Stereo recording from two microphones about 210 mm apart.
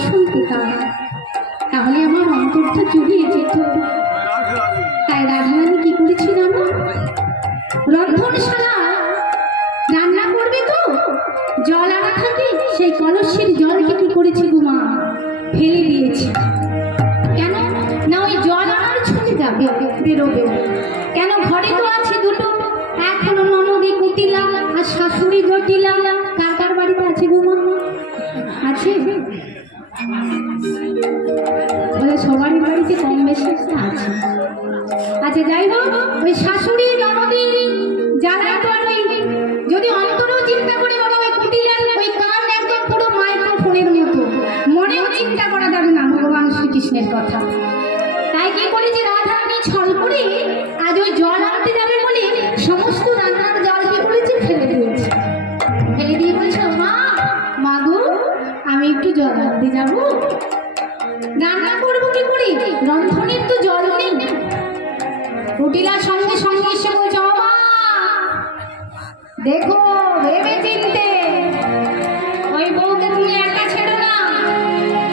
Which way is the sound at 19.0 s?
35° right (ahead or behind).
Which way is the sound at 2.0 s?
45° right (ahead or behind).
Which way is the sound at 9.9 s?
40° right (ahead or behind).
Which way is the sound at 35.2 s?
40° right (ahead or behind).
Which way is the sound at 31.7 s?
40° right (ahead or behind).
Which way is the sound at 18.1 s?
40° right (ahead or behind).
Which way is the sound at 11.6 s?
45° right (ahead or behind).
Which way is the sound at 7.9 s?
40° right (ahead or behind).